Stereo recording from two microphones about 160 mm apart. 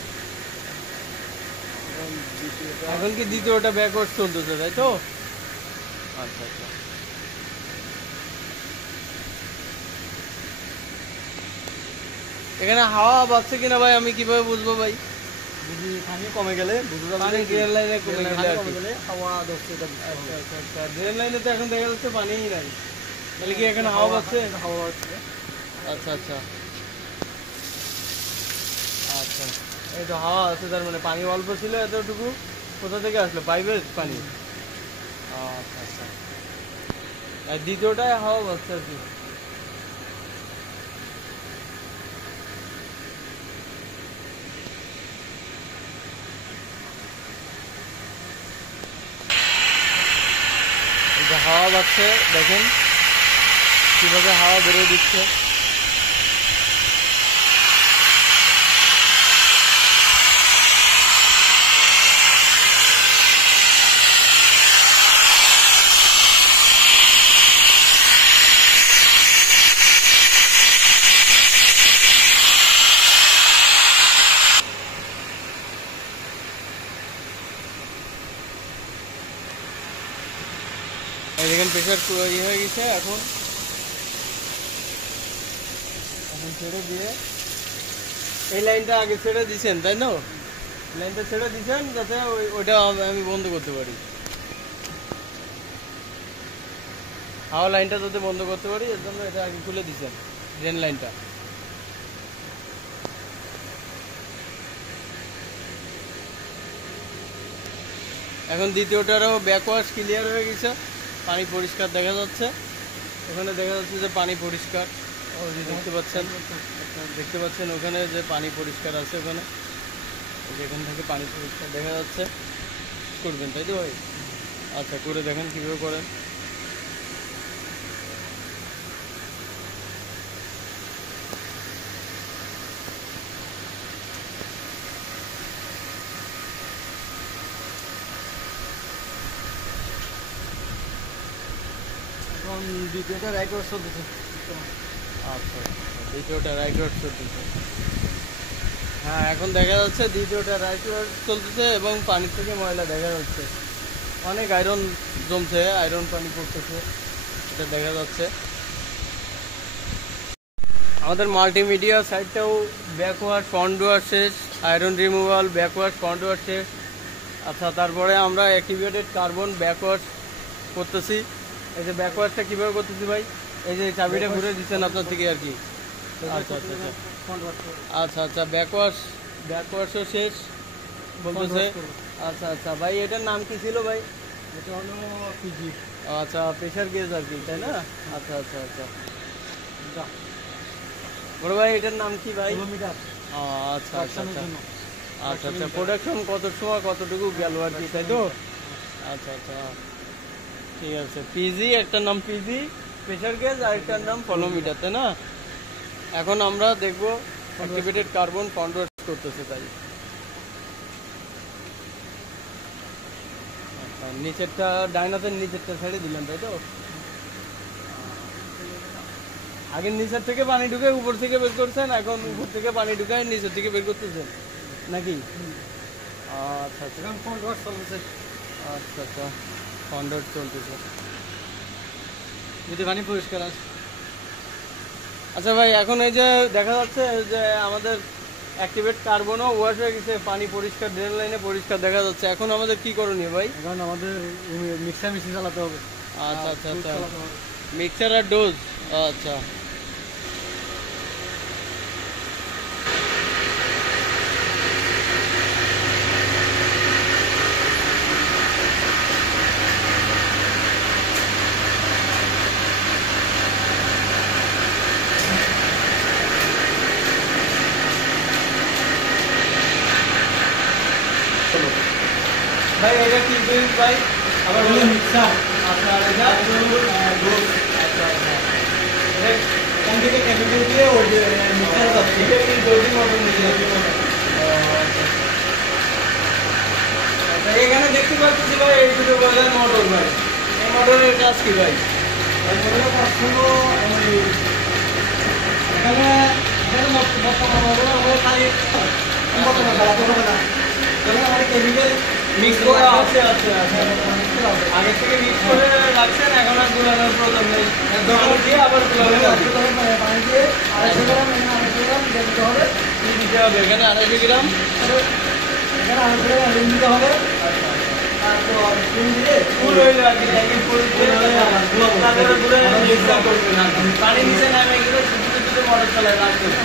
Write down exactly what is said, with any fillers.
এখন কি দ্বিতীয়টা ব্যাকওয়ার্ড চলতেছে তাই তো? আচ্ছা আচ্ছা এখানে হাওয়া বাজছে কিনা ভাই আমি কিভাবে বুঝবো ভাই? পানি কমে গেলে ড্রেন লাইনে কমে গেলে হাওয়া ধরছে। আচ্ছা আচ্ছা আচ্ছা ড্রেন লাইনে তো এখন দেখা যাচ্ছে পানিই নাই, তাহলে কি এখানে হাওয়া বাজছে? হাওয়া বাজছে। আচ্ছা আচ্ছা আচ্ছা এই তো হাওয়া আছে, তার মানে পানি অল্প ছিল এতটুকু কোথা থেকে আসলো? পাইপের পানি। আচ্ছা আচ্ছা আর দ্বিতীয়টায় হাওয়া বাজছে আর কি। হাওয়া বাজছে দেখেন কিভাবে হাওয়া বেরিয়ে দিচ্ছে। দেখেন প্রেশার ইয়ে হয়ে গেছে, এখন এখন ছেড়ে দিয়ে এই লাইনটা আগে ছেড়ে দিচ্ছেন তাই না? লাইনটা ছেড়ে দিচ্ছেন যাতে ওইটা আমি বন্ধ করতে পারি, হাওয়া লাইনটা যাতে বন্ধ করতে পারি এর জন্য এটা আগে খুলে দিচ্ছেন ড্রেন লাইনটা। এখন দ্বিতীয়টারও ব্যাকওয়াশ ক্লিয়ার হয়ে গেছে, পানি পরিষ্কার দেখা যাচ্ছে, ওখানে দেখা যাচ্ছে যে পানি পরিষ্কার, ও যে দেখতে পাচ্ছেন দেখতে পাচ্ছেন ওখানে যে পানি পরিষ্কার আছে, ওখানে যেখান থেকে পানি পরিষ্কার দেখা যাচ্ছে। করবেন তাই তো ভাই? আচ্ছা করে দেখেন কীভাবে করেন। দ্বিতীয়টা রাইট চলতেছে। আচ্ছা দ্বিতীয়টা রাইট চলতেছে, হ্যাঁ এখন দেখা যাচ্ছে দ্বিতীয়টা রাইট চলতেছে এবং পানি থেকে ময়লা দেখা যাচ্ছে, অনেক আয়রন জমছে, আয়রন পানি পড়তেছে, এটা দেখা যাচ্ছে। আমাদের মাল্টিমিডিয়া সাইডটাও ব্যাকওয়াশ ফ্রন্ট ডোয়ার শেষ, আয়রন রিমুভাল ব্যাকওয়াশ ফ্রন্ট ডোয়ার শেষ। আচ্ছা তারপরে আমরা অ্যাক্টিভেটেড কার্বন ব্যাকওয়াশ করতেছি। এই যে ব্যাকওয়াশটা কিভাবে করতেছি ভাই? এই যে চাবিটা ঘুরে দিচ্ছেন আপনার থেকে আর কি। আচ্ছা আচ্ছা আচ্ছা আচ্ছা ব্যাকওয়াশ ব্যাকওয়াশও শেষ। বলতেছে। আচ্ছা আচ্ছা ভাই, এটার নাম কি ছিল ভাই? এটা হলো পিজি। আচ্ছা, প্রেসার গেজ আর কি, তাই না? আচ্ছা আচ্ছা আচ্ছা বড় ভাই, এটার নাম কি ভাই? কিলোমিটার। আচ্ছা আচ্ছা আচ্ছা আচ্ছা আচ্ছা প্রোডাকশন কত সময় কতটুকু গেল আর কি, তাই তো? আচ্ছা আচ্ছা ঠিক আছে। পিজি, একটার নাম পিজি প্রেসার গেজ, আর একটার নাম ফলোমিটার, তাই না? এখন আমরা দেখবো অ্যাক্টিভেটেড কার্বন কন্ট্রোল করতেছে। তাই নিচেরটা ডাইনাসের নিচেরটা ছেড়ে দিলেন, তাই তো? আগে নিচের থেকে পানি ঢুকে উপর থেকে বের করছেন, এখন উপর থেকে পানি ঢুকায় নিচের থেকে বের করতেছেন নাকি? আচ্ছা আচ্ছা আচ্ছা আচ্ছা কন্ডাক্ট চলতেছে, যদি পানি পরিষ্কার আছে। আচ্ছা ভাই, এখন এই যে দেখা যাচ্ছে যে আমাদের অ্যাক্টিভেট কার্বনও ওয়াশ হয়ে গেছে, পানি পরিষ্কার, ড্রেন লাইনে পরিষ্কার দেখা যাচ্ছে। এখন আমাদের কি করণীয় ভাই? এখন আমাদের মিক্সার মেশিন চালাতে হবে। আচ্ছা আচ্ছা আচ্ছা মিক্সার আর ডোজ। আচ্ছা ভাই, এটা কি ডোজ ভাই? আবার বলে মিক্সার। আচ্ছা, এটা ডোজ। আচ্ছা আচ্ছা এখান থেকে কেমিক্যাল দিয়ে ওই যে মিক্সার যাচ্ছে, এটা কি ডোজিং মডেল নিয়ে যাচ্ছে? আচ্ছা, এখানে দেখতে পাচ্ছি ভাই এই দুটো বাজার মডেল ভাই, এই মডেলের কাজ কি ভাই? এই মডেলের কাজ হলো এখানে এখানে বর্তমান মডেল আমরা খাই বর্তমান চালাতে হবে না, তাহলে আমাদের কেমিক্যাল মিক্স করে আছে। আচ্ছা আচ্ছা আগে থেকে মিক্স করে রাখছেন, এখন আর গুলানোর প্রয়োজন নেই, দোকান দিয়ে আবার গুলাবেন পানি দিয়ে। আড়াইশো গ্রাম আড়াইশো গ্রাম দিতে হবে। কি দিতে হবে এখানে? আড়াইশো গ্রাম এখানে আড়াইশো গ্রাম নুন দিতে হবে। আচ্ছা তারপর নুন দিয়ে ফুল হইলে আর কি ট্যাঙ্কির ফুল দিয়ে তারপরে ঘুরে মিক্স করবেন। পানি নিচে নামে গেলে শুধু শুধু মোটর চালায় রাখবেন।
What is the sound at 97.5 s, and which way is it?
Speech, 20° right (ahead or behind).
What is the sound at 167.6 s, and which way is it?
Speech, 15° right (ahead or behind).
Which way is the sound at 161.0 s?
20° right (ahead or behind).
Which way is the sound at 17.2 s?
30° right (ahead or behind).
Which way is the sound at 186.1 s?
25° right (ahead or behind).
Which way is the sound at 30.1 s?
25° right (ahead or behind).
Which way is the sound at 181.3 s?
30° right (ahead or behind).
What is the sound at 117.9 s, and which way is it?
Speech, 40° right (ahead or behind).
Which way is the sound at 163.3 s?
10° right (ahead or behind).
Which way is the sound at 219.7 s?
25° right (ahead or behind).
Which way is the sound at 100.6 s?
35° right (ahead or behind).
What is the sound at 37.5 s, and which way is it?
Speech, 30° right (ahead or behind).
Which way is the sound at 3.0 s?
30° right (ahead or behind).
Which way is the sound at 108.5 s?
25° right (ahead or behind).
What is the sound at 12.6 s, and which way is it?
Speech, 20° right (ahead or behind).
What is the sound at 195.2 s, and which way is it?
Speech, 20° right (ahead or behind).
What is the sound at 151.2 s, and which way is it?
Speech, 30° right (ahead or behind).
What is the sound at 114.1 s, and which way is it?
Speech, 40° right (ahead or behind).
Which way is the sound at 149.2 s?
30° right (ahead or behind).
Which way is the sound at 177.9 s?
30° right (ahead or behind).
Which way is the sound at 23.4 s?
40° right (ahead or behind).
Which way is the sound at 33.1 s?
25° right (ahead or behind).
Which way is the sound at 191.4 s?
20° right (ahead or behind).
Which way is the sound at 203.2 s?
25° right (ahead or behind).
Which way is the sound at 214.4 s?
25° right (ahead or behind).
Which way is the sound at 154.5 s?
25° right (ahead or behind).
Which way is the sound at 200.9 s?
20° right (ahead or behind).